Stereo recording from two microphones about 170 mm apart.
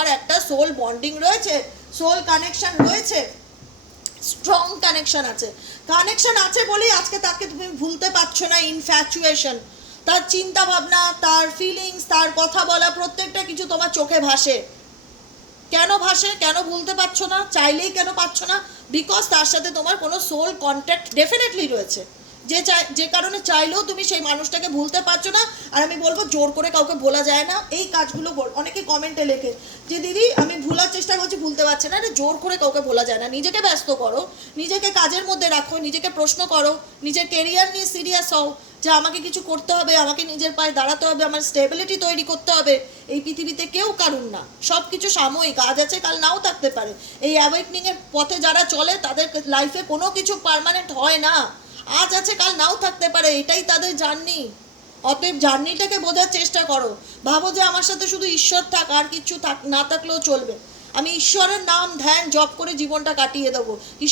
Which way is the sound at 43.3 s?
35° right (ahead or behind).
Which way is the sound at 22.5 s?
40° right (ahead or behind).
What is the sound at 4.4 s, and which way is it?
A woman's voice, 35° right (ahead or behind).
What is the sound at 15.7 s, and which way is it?
A woman's voice, 35° right (ahead or behind).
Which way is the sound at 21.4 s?
40° right (ahead or behind).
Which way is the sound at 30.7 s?
40° right (ahead or behind).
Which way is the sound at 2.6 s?
35° right (ahead or behind).